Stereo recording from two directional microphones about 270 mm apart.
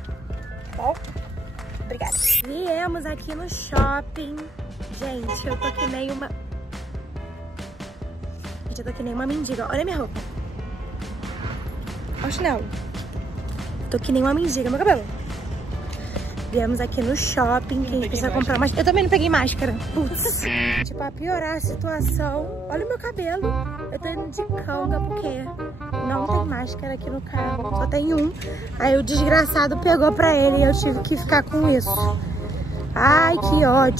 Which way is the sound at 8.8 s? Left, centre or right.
Centre.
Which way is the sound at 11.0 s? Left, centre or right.
Centre.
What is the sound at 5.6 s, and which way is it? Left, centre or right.
Music, right.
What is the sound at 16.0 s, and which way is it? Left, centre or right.
Music, centre.